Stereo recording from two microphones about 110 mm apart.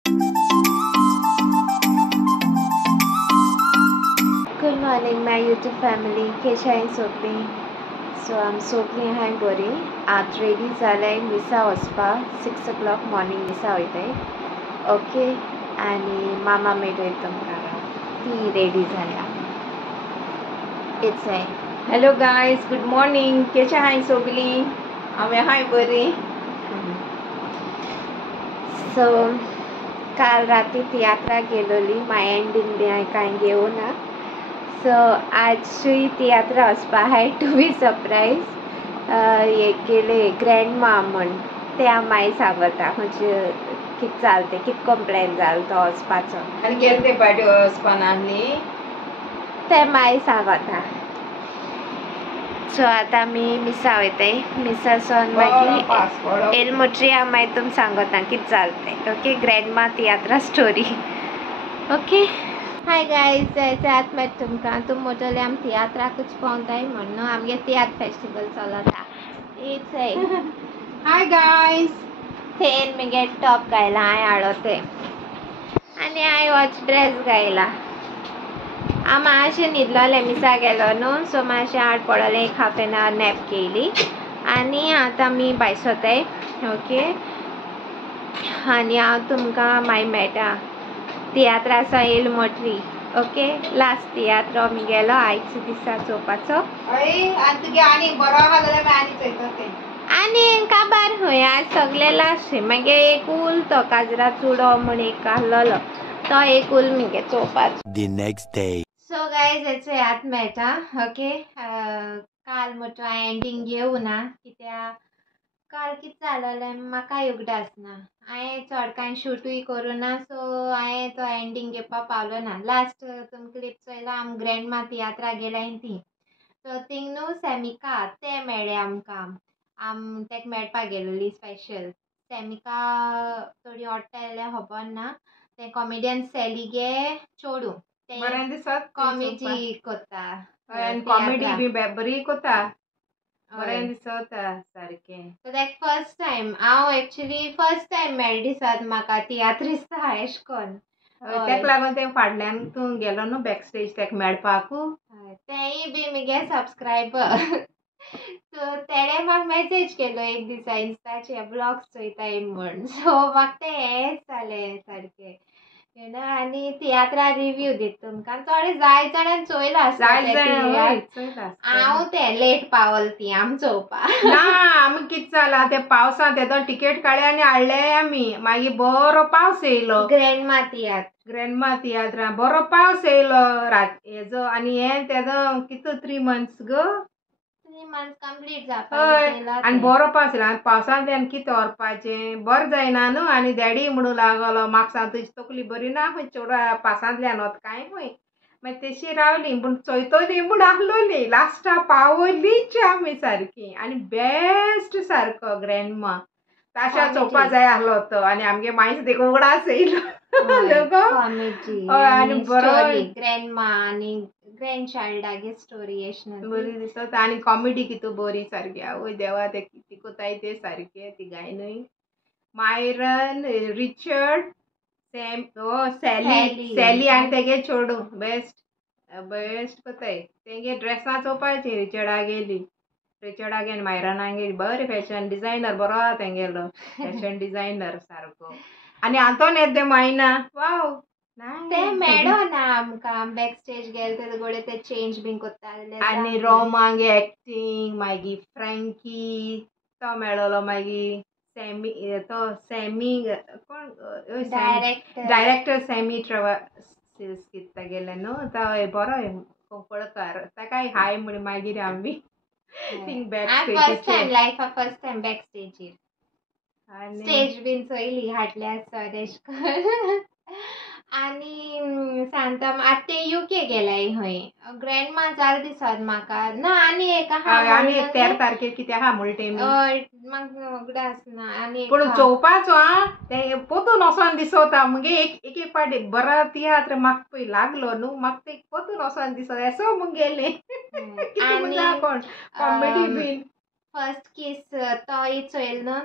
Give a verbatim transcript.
Good morning, my YouTube family. कशें हाय सगळीं? So I'm सगळीं हाय बरीं. आज रेडी जालें मिसा वचपाक. सिक्स ओ क्लॉक मॉर्निंग मिसा वयताय. ओके आनी मामा मेळटली तुमकां. ती रेडी जाल्या. It's a hello guys, good morning. कशें हाय सगळीं? हांवें हाय बरीं. सो काल राती तियात्रा गेलोली. माय एंडींग बी हांवें कांय घेवना. सो आजूय तियात्रा वचपा हाय. टू बी सरप्रायज हे केले ग्रँड मा म्हण ते हांव मागीर सांगता म्हणजे कितें जालें तें कितको प्लॅन जालो तो वचपाचो आनी गेले ते पाटी वचपाना न्ही ते मागीर सांगता. सो आतां आमी मिसा वयताय. मिसा सोन मागीर एलमोट्री हांव मागीर तुमकां सांगता कितें जालें तें. ओके, ग्रँड मा तियात्रा स्टोरी. ओके हाय गायज, जायचे आत मेळट तुमकां. तुम मोटले आम तियात्राकूच पावताय म्हण न्हू. आमगे तियात्र फेस्टिवल चलता. It's a hi guys. Then मगे टॉप घायला हांवें हाडो ते आनी हांवें होच ड्रेस घायला. हांव मातशें न्हिदलोलें मिसा गेलो न्हू. सो मातशें हाड पडलें. एक हाफ एन आवर नॅप केली आनी आतां आमी भायर सरताय. ओके आनी हांव तुमकां मागीर मेळटा तियात्रा सा एलमोट्री. ओके लास्ट तियात्रो आमी गेलो आयच्या दिसा चोवपाचो. आनी काबार खंय आज सगळे लास्ट मागीर एक उल तो काजरा चुडो म्हण एक आहलोलो तो एक उल मगे चोवपाचो. The next day. So guys हेचे याद मेळटा. ओके काल म्हटो हांवें एंडींग घेवना कित्याक काल कितें जालेलें म्हाका उगडास ना. हांवें चड कांय शूटूय करूना. सो हांवें तो एंडींग घेवपाक पावलो ना. लास्ट तुमी क्लिप चोयला आमी ग्रँड मा तियात्रा गेल्याय ती. सो थिंग न्हू सॅमिका ते मेळ्ळे आमकां. आम तेका मेळपाक गेलोली स्पेशल. सॅमिका थोडी ओडटा जाल्यार खबर ना. ते कॉमेडियन सेलीगे चोडू ते कॉमेडी कोत्ता. कॉमेडी बी बरी कोत्ता. बरें दिसता सारकें. सो दॅट फर्स्ट टायम हांव एक्चुली फर्स्ट टायम मेळ्ळे दिसत म्हाका तियात्रिस्ता एश कोन्न. तेका लागून ते फाटल्यान तूं गेलो न्हू बॅक स्टेज तेका मेळपाकू. तेय बी मगे सबस्क्रायबर सो तेणे म्हाका मेसेज केलो एक दिसा इन्स्टाचेर ब्लॉग्स चोयताय म्हण. सो म्हाका तें हेंच जालें सारकें यू नो. आनी तियात्रा रिव्यू दीत तुमकां. थोडे जाय जाणांनी चोयला हांव तें लेट पावल ती आमी चोवपाक ना. आमी कितें जालां ते पावसांत येदो टिकेट काडले आनी हाडले आमी. मागीर बरो पावस येयलो. ग्रँड मा तियात्र ग्रँड मा तियात्रा बरो पावस येयलो रात हेजो आनी हें तेदो कितू three months go three months complete जाता आनी बरो पावस येयलो. आनी पावसांत तेन्ना कितें व्हरपाचें बरें जायना न्हू. आनी डॅडी म्हणूं लागलो म्हाका सांग तुजी तकली बरी ना खंय चेडवा पावसांतल्यान वता कांय खंय. मागीर तेशी रावली पूण चोयतली म्हूण आहलोली. लास्टा पावलीच आमी सारकी आनी बेस्ट सारको ग्रँड मा ताशा चोवपा जाय आहलो तो. आनी आमगे मायस देखून उगडास येयलो. आनी बरो ग्रँड मा आनी ग्रँड चायल्डागे स्टोरी एशें बरी दिसता. आनी कॉमेडी कितू बरी सारकी. आवय देवा ते कितें कोताय ते सारके तिगायनूय. मायरन रिचर्ड सॅम ओ सॅली सॅली आनी तेगे चोडू बेस्ट बेस्ट कोताय. तेगे ड्रेसां चोवपाची रिचर्डा गेली. रिचर्डागे आनी मायरना गेली. बरें फॅशन डिजायनर बरो आहा तेंगेलो. फॅशन डिजायनर सारको. आनी आंतोन येते मायना वाव ते मेळो ना आमकां. बॅक स्टेज गेले ते गोडे ते चेंज बीन कोत्ताले. आनी रोमांगे एक्टींग मागीर फ्रँकी तो मेळलो. मागीर सॅमी तो सॅमी कोण डायरेक्टर डायरेक्टर सॅमी ट्रॅवल्स कितें गेले न्हू तो बरो कोंकणकार ताकाय हाय म्हण मागीर आमी thing back stage first time लायफा first time back स्टेजीर स्टेज बीन चोयली हाटले आसता एश कोन्न. आनी सांगता आतां ते युके गेल्याय खंय ग्रँड मा जाल दिसत म्हाका ना. आनी एक आहा तेरा तारखेर कितें आहा म्हणटा म्हाका उगडास ना. आनी पूण चोवपाचो आं ते पोतून वचोन दिसता. मुगे एक एक पाटी बरो तियात्र म्हाका पळय लागलो न्हू म्हाका ते पोतून वचोन दिसता एसो मुगेले. आनी कॉमेडी बीन फर्स्ट किस तोय चोयल न्हू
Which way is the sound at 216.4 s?
20° left (ahead or behind).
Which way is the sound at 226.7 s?
20° left (ahead or behind).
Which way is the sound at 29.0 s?
25° right (ahead or behind).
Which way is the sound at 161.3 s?
40° right (ahead or behind).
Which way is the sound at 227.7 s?
20° left (ahead or behind).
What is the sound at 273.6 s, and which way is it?
A woman's voice, 40° right (ahead or behind).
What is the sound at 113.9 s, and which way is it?
A child's voice, 35° right (ahead or behind).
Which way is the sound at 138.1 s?
20° left (ahead or behind).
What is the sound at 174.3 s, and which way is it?
A woman's voice, 15° left (ahead or behind).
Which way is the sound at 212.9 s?
45° right (ahead or behind).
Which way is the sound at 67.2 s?
20° right (ahead or behind).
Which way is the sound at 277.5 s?
15° left (ahead or behind).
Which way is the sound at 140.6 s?
20° left (ahead or behind).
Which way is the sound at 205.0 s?
20° left (ahead or behind).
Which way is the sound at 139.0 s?
35° right (ahead or behind).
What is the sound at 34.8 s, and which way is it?
A woman's voice, 20° right (ahead or behind).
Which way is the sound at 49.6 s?
30° right (ahead or behind).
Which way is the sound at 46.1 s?
15° right (ahead or behind).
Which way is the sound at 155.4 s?
40° right (ahead or behind).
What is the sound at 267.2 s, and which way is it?
A woman's voice, 40° right (ahead or behind).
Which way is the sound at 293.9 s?
40° right (ahead or behind).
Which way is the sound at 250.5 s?
20° left (ahead or behind).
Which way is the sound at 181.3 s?
20° left (ahead or behind).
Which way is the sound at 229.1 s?
20° left (ahead or behind).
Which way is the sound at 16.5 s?
15° right (ahead or behind).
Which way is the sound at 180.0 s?
40° right (ahead or behind).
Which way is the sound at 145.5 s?
40° right (ahead or behind).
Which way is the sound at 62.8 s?
25° right (ahead or behind).